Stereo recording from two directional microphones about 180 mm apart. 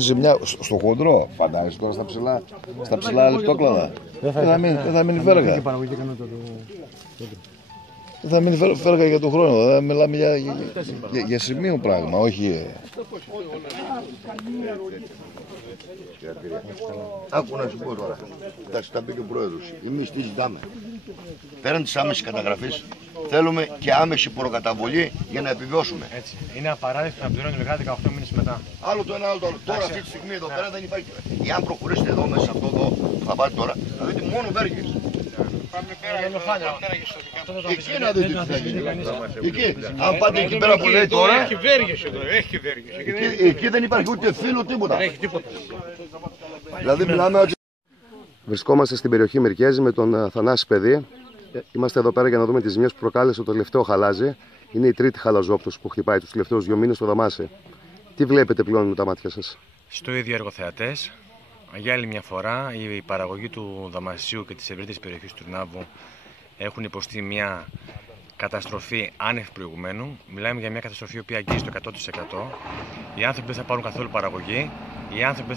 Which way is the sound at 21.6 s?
5° left (ahead or behind).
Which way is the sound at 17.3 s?
5° right (ahead or behind).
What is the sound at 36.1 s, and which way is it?
Speech, 15° left (ahead or behind).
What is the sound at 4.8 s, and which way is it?
A man's voice, 40° left (ahead or behind).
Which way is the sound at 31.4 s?
5° right (ahead or behind).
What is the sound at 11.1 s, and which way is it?
A man's voice, 60° left (ahead or behind).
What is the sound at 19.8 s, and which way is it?
Speech, 40° right (ahead or behind).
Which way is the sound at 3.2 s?
55° left (ahead or behind).